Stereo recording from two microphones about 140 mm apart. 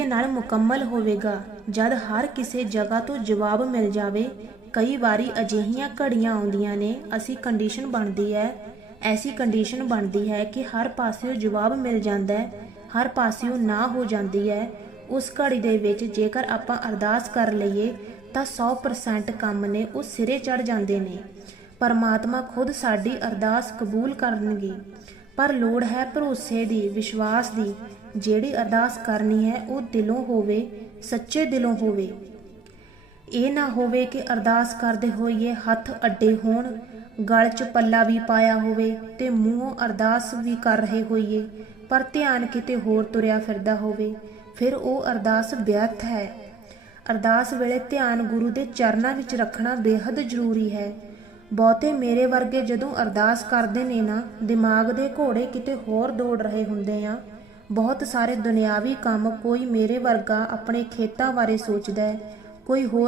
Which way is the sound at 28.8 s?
40° right (ahead or behind).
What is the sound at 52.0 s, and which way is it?
A woman's voice, 30° right (ahead or behind).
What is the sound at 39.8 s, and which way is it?
A woman's voice, 30° right (ahead or behind).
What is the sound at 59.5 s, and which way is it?
A woman's voice, 20° right (ahead or behind).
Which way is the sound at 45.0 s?
40° right (ahead or behind).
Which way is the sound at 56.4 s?
35° right (ahead or behind).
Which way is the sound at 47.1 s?
25° right (ahead or behind).